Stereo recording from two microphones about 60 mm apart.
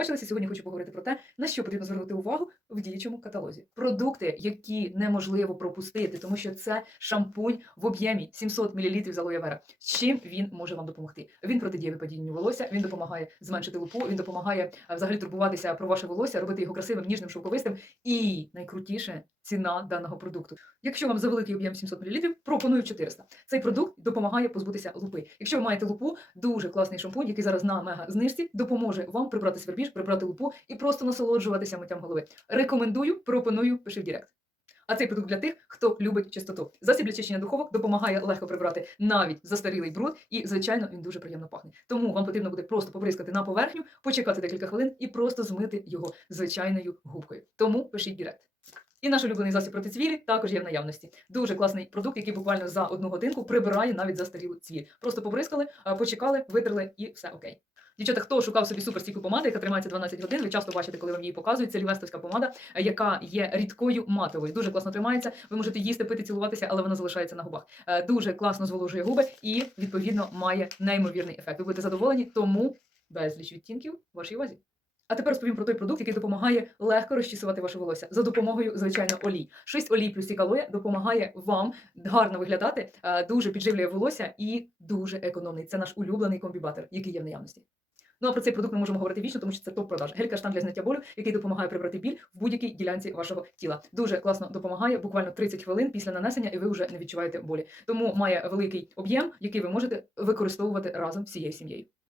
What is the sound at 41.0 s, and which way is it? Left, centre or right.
Speech, right.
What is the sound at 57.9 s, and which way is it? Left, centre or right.
Speech, right.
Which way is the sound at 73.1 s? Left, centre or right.
Centre.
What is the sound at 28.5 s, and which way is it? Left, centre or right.
Speech, right.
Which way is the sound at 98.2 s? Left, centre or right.
Right.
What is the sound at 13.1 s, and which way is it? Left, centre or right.
Speech, right.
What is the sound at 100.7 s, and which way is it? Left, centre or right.
Speech, right.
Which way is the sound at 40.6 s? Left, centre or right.
Right.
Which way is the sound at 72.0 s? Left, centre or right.
Right.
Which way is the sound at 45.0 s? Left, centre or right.
Right.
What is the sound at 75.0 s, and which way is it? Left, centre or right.
Speech, right.